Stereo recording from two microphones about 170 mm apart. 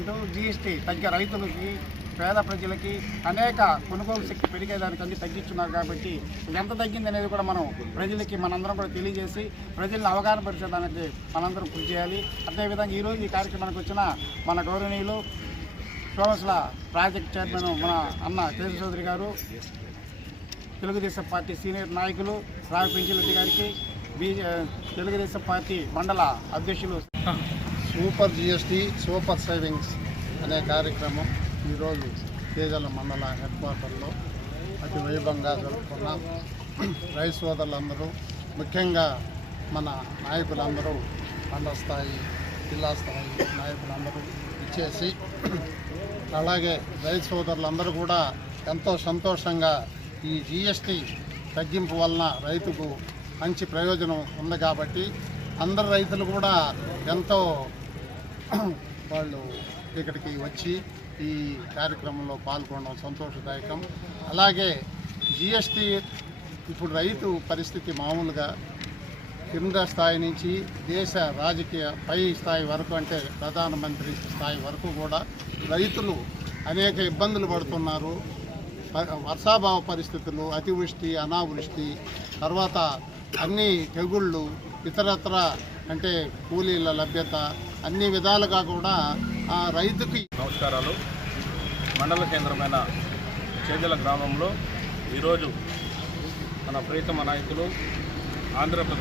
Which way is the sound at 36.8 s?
25° right (ahead or behind).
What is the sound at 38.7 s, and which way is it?
Speech, 25° right (ahead or behind).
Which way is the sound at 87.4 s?
Centre (ahead or behind).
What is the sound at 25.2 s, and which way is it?
Speech, 35° right (ahead or behind).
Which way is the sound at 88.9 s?
Centre (ahead or behind).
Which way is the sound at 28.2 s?
25° right (ahead or behind).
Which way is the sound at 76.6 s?
Centre (ahead or behind).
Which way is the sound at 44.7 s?
30° right (ahead or behind).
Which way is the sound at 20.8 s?
35° right (ahead or behind).